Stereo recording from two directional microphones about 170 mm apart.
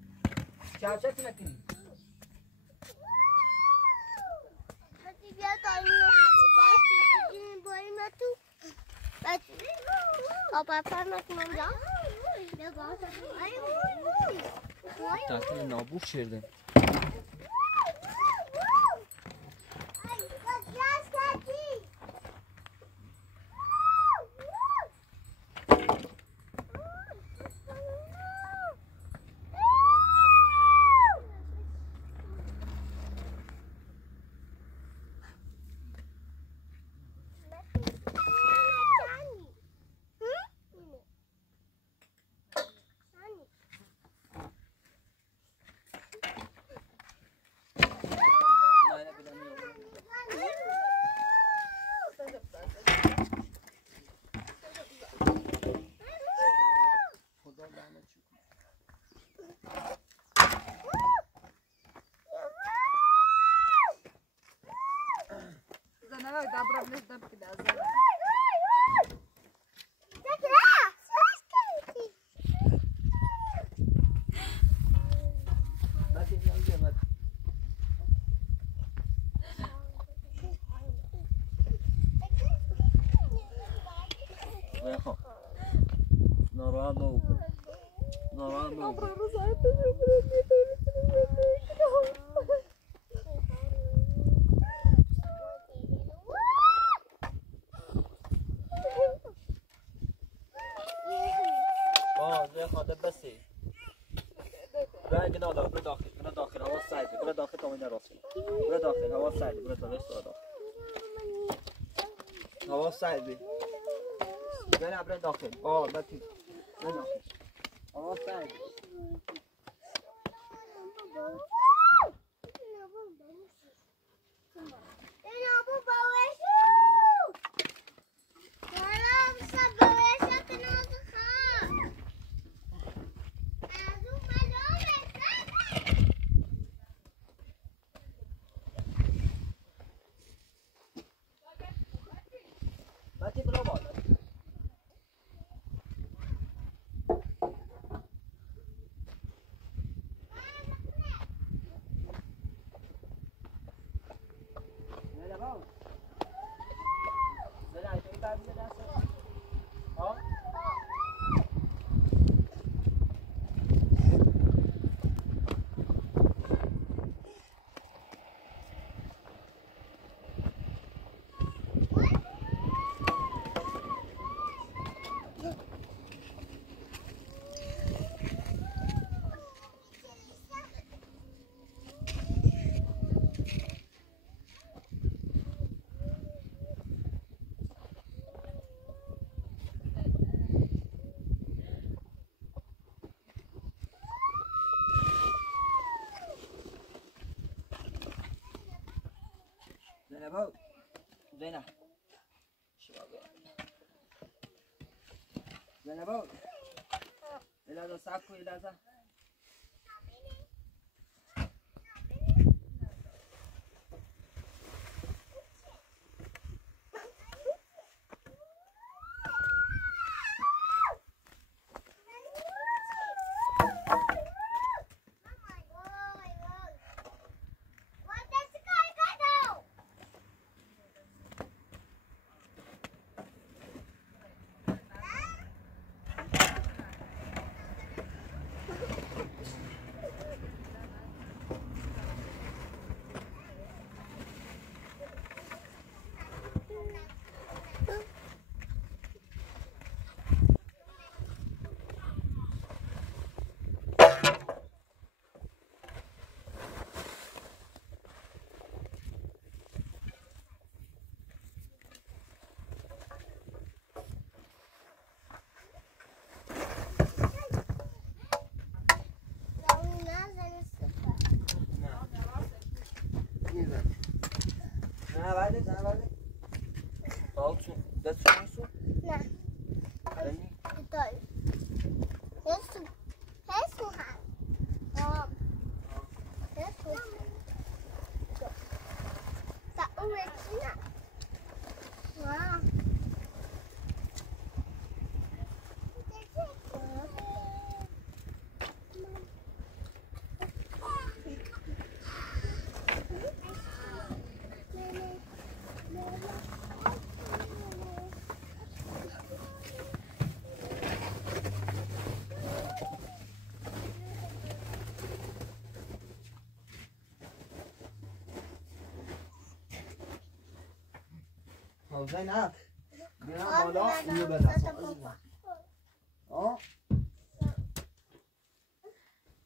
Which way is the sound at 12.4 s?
20° left (ahead or behind).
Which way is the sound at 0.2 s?
5° left (ahead or behind).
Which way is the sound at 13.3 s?
45° left (ahead or behind).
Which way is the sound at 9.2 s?
5° left (ahead or behind).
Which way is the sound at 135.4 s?
45° left (ahead or behind).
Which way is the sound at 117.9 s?
10° right (ahead or behind).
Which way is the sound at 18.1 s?
35° left (ahead or behind).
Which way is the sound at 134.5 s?
60° left (ahead or behind).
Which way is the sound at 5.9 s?
40° left (ahead or behind).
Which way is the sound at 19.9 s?
10° right (ahead or behind).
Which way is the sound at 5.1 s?
5° left (ahead or behind).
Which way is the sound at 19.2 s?
15° left (ahead or behind).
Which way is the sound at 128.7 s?
70° left (ahead or behind).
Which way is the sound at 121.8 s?
20° left (ahead or behind).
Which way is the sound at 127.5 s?
60° left (ahead or behind).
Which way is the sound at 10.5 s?
Centre (ahead or behind).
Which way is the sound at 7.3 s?
10° left (ahead or behind).